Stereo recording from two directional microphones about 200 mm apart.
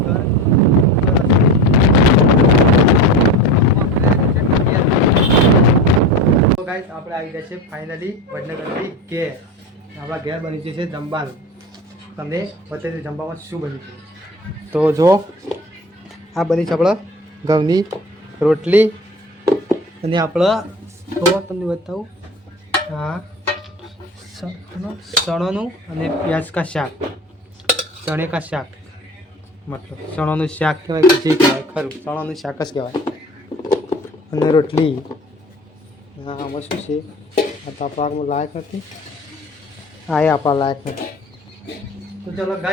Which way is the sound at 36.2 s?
25° left (ahead or behind).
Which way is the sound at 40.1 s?
Centre (ahead or behind).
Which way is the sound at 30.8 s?
20° right (ahead or behind).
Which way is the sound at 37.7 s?
35° left (ahead or behind).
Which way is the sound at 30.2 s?
5° left (ahead or behind).